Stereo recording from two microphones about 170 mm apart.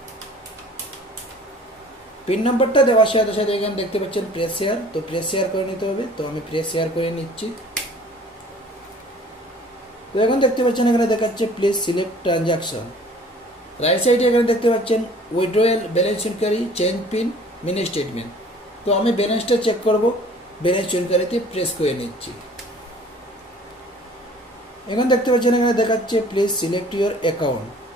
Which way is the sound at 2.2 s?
30° left (ahead or behind).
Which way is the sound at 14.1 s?
35° left (ahead or behind).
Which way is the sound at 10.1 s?
30° left (ahead or behind).